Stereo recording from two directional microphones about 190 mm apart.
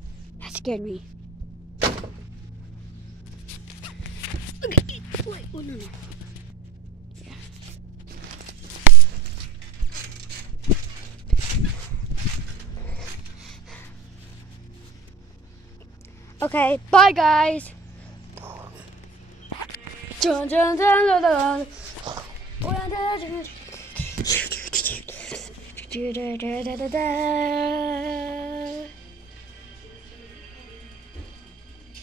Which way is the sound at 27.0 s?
45° right (ahead or behind).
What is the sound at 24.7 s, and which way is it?
Whispering, 10° left (ahead or behind).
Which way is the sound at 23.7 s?
10° left (ahead or behind).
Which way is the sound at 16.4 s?
10° left (ahead or behind).